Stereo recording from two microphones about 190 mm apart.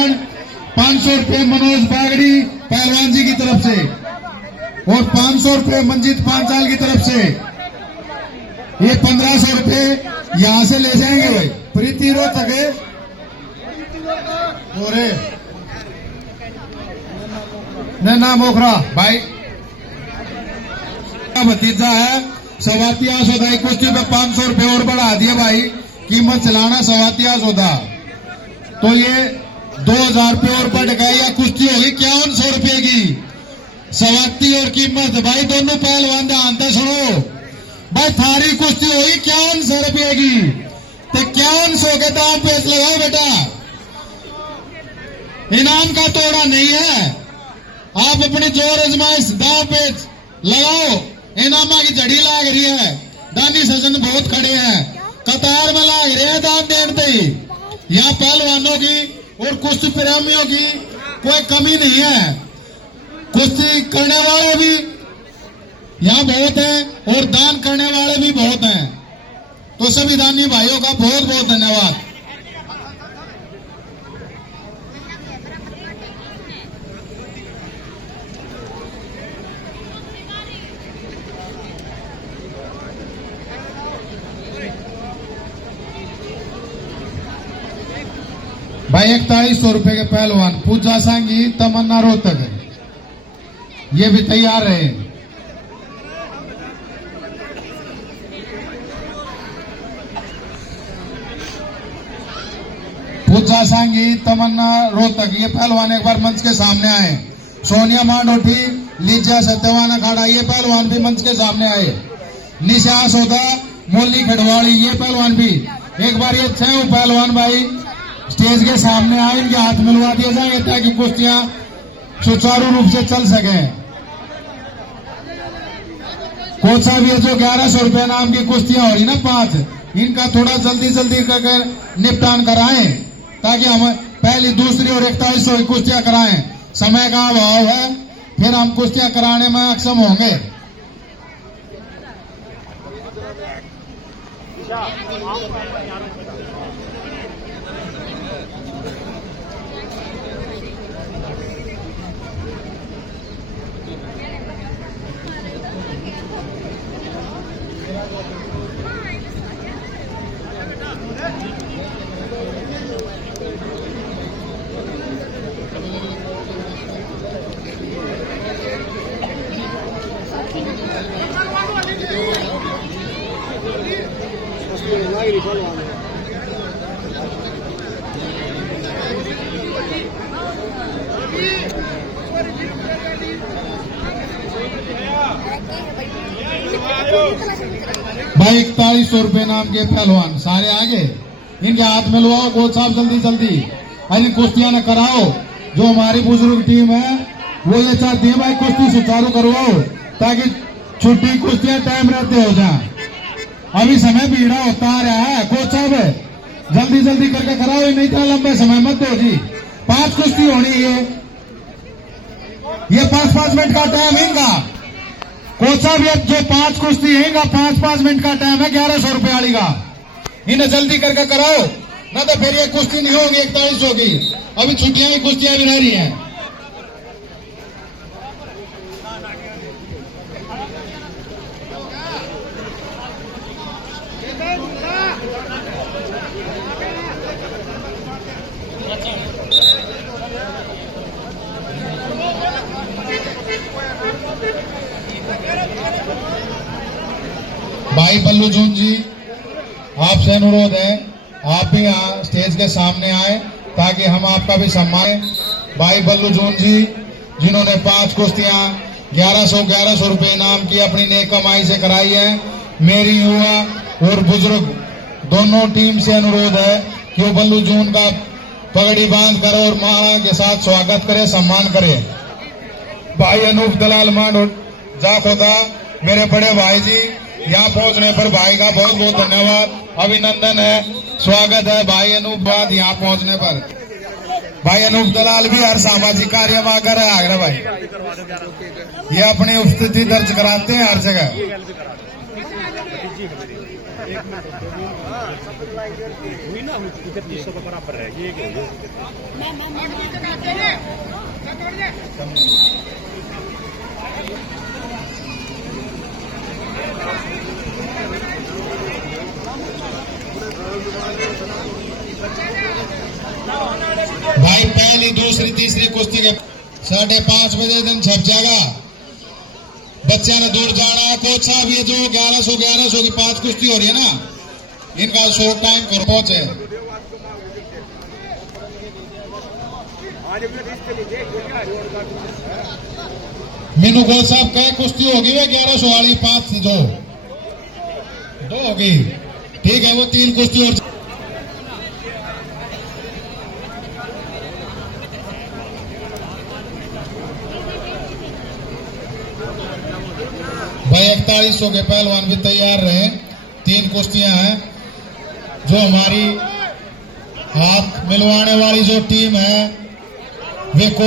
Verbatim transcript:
पाँच सौ रुपये मनोज बागड़ी पहलवान जी की तरफ से और पाँच सौ रुपये मंजीत पांचाल की तरफ से। ये पंद्रह सौ रुपये यहाँ से ले जाएंगे भाई प्रीति रोहतक है और नैना मोखरा भाई का भतीजा है। सवातिया सौदा कुश्ती पे पाँच सौ रुपये और बढ़ा दिया भाई, कीमत चलाना सवातिया सौदा। तो ये दो हजार रुपये और बढ़ गए या कुश्ती होगी इक्यावन सौ रुपये की। सवाती और कीमत भाई दोनों पहलवान ध्यान सुनो भाई, थारी कुश्ती होगी इक्यावन सौ रुपये की। तो इक्यावन सौ के दाम पे लगाओ बेटा, इनाम का तोड़ा नहीं है। आप अपनी जोर आजमाइश दाव पे लगाओ, इनामा की झड़ी लाग रही है। दानी सजन बहुत खड़े हैं, कतार में लाग रहे हैं दाम देते ही। यहाँ पहलवानों की और कुश्ती प्रेमियों की कोई कमी नहीं है, कुश्ती करने वाले भी यहाँ बहुत हैं और दान करने वाले भी बहुत हैं। तो सभी दानी भाइयों का बहुत बहुत धन्यवाद। भाई इकतालीस सौ रुपए के पहलवान पूजा सांगी तमन्ना रोहतक ये भी तैयार रहे। पूजा सांगी तमन्ना रोहतक ये पहलवान एक बार मंच के सामने आए। सोनिया मांडोठी लीजा सत्यवान अखाड़ा ये पहलवान भी मंच के सामने आए। निशा सौदा मोली खड़वाड़ी ये पहलवान भी एक बार ये छह पहलवान भाई स्टेज के सामने आए, इनके हाथ मिलवा दिए जाए ताकि कुश्तियां सुचारू रूप से चल सके। कोच साहब ये जो ग्यारह सौ रुपए नाम की कुश्तियां हो रही ना पांच, इनका थोड़ा जल्दी जल्दी करके निपटान कराएं ताकि हम पहली दूसरी और इकतालीस सौ की कुश्तियां कराएं। समय का अभाव है, फिर हम कुश्तियां कराने में अक्षम होंगे। भाई इकतालीस सौ रुपए नाम के पहलवान सारे आगे, इनके हाथ में लुआओ कोच साहब जल्दी जल्दी, अरे कुश्तियां न कराओ। जो हमारी बुजुर्ग टीम है वो ये चाहती है भाई कुश्ती सुचारू करवाओ ताकि छुट्टी कुश्तियां टाइम रहते हो जाए। अभी समय भीड़ा होता आ रहा है, कोच साहब जल्दी जल्दी करके कराओ, नहीं तो लंबे समय मत दो जी। पांच कुश्ती होनी है, ये पांच पांच मिनट का टाइम है इनका। कोच साहब ये जो पांच कुश्ती है इनका पांच पांच मिनट का टाइम है, ग्यारह सौ रुपए वाली का। इन्हें जल्दी करके कराओ ना तो फिर ये कुश्ती नहीं होगी इकतालीस सौ की। अभी छुट्टियां की कुश्तियां भी रह रही हैं। भाई बल्लू जून जी आपसे अनुरोध है आप भी यहाँ स्टेज के सामने आए ताकि हम आपका भी सम्मान। भाई बल्लू जून जी जिन्होंने पांच कुश्तियां ग्यारह सौ ग्यारह सौ रुपए इनाम की अपनी नेक कमाई से कराई है। मेरी युवा और बुजुर्ग दोनों टीम से अनुरोध है कि वो बल्लू जून का पगड़ी बांध कर और माला के साथ स्वागत करे, सम्मान करे। भाई अनूप दलाल मान जाफोदा मेरे बड़े भाई जी, यहाँ पहुंचने पर भाई का बहुत बहुत धन्यवाद, अभिनंदन है, स्वागत है भाई अनूप बाद यहाँ पहुंचने पर। भाई अनूप दलाल भी हर सामाजिक कार्य में आकर है आगरा भाई, ये अपनी उपस्थिति दर्ज कराते हैं हर जगह। भाई पहली दूसरी तीसरी कुश्ती के साढ़े पांच बजे दिन छप जाएगा। बच्चे ने दूर जाना है। कोच साहब ये जो ग्यारह सौ ग्यारह सौ की पांच कुश्ती हो रही है ना, इनका शो टाइम पर पहुंचे। मीनू कोच साहब कई कुश्ती होगी वे ग्यारह सौ वाली पांच जो दो होगी, ठीक है वो तीन कुश्ती और। भाई इकतालीस सौ के पहलवान भी तैयार रहे, तीन कुश्तियां हैं। जो हमारी हाथ मिलवाने वाली जो टीम है वे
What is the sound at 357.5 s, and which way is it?
A man's voice, 45° left (ahead or behind).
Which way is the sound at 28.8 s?
25° left (ahead or behind).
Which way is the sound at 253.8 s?
15° left (ahead or behind).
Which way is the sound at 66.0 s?
25° left (ahead or behind).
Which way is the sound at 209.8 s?
15° left (ahead or behind).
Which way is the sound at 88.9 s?
5° left (ahead or behind).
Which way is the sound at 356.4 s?
25° right (ahead or behind).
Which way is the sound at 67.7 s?
25° left (ahead or behind).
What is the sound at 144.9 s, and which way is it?
Speech, 70° left (ahead or behind).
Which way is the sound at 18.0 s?
15° left (ahead or behind).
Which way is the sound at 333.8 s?
40° right (ahead or behind).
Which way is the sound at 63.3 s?
25° left (ahead or behind).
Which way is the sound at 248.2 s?
20° left (ahead or behind).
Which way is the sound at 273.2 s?
15° left (ahead or behind).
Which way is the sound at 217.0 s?
Centre (ahead or behind).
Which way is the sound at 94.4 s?
10° left (ahead or behind).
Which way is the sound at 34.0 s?
20° left (ahead or behind).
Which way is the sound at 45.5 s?
25° left (ahead or behind).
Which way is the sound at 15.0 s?
50° right (ahead or behind).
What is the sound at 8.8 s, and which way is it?
A man's voice, 15° left (ahead or behind).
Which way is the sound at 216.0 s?
15° right (ahead or behind).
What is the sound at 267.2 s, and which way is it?
A man's voice, 15° left (ahead or behind).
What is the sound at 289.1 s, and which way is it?
A man's voice, 15° left (ahead or behind).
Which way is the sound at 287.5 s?
60° right (ahead or behind).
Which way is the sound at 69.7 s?
20° left (ahead or behind).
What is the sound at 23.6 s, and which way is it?
A man's voice, 15° left (ahead or behind).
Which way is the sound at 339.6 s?
45° left (ahead or behind).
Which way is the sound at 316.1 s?
40° right (ahead or behind).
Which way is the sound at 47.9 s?
25° left (ahead or behind).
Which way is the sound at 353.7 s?
45° left (ahead or behind).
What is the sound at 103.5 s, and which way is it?
A man's voice, 15° left (ahead or behind).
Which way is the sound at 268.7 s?
20° left (ahead or behind).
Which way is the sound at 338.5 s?
40° right (ahead or behind).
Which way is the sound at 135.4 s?
15° left (ahead or behind).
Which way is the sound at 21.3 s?
15° left (ahead or behind).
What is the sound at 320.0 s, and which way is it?
A man's voice, 45° right (ahead or behind).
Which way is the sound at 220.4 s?
5° left (ahead or behind).